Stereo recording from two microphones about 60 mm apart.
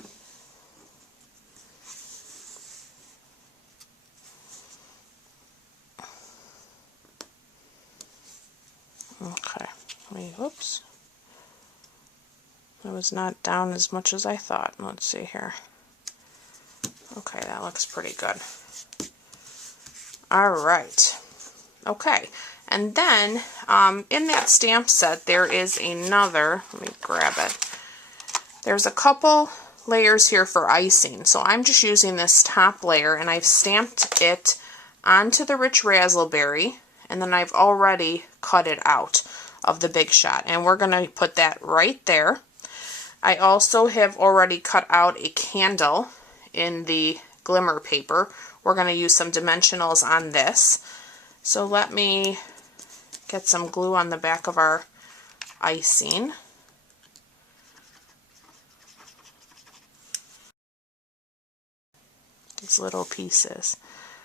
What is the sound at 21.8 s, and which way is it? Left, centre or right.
Speech, left.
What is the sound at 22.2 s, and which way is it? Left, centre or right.
Speech, left.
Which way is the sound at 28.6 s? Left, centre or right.
Left.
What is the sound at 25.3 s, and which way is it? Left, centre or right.
Speech, left.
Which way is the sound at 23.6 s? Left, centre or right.
Left.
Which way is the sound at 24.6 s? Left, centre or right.
Left.